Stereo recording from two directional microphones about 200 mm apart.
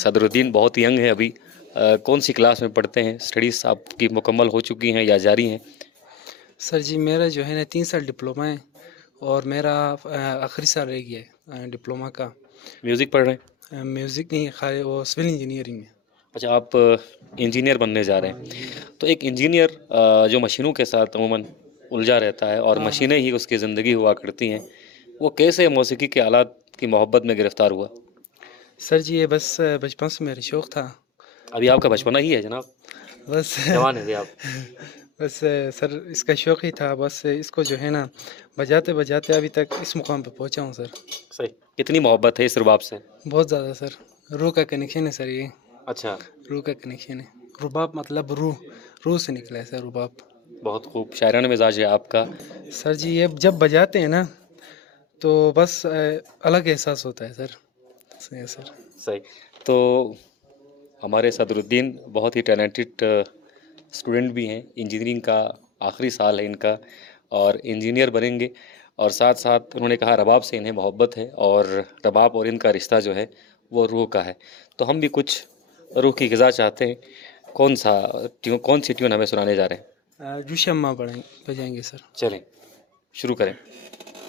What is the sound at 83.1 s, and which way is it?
Speech, 50° left (ahead or behind).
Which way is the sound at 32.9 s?
50° left (ahead or behind).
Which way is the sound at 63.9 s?
55° left (ahead or behind).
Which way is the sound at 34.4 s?
55° left (ahead or behind).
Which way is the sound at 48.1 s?
55° left (ahead or behind).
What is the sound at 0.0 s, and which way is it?
Speech, 55° left (ahead or behind).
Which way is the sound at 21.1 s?
55° left (ahead or behind).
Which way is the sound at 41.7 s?
50° left (ahead or behind).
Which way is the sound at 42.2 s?
50° left (ahead or behind).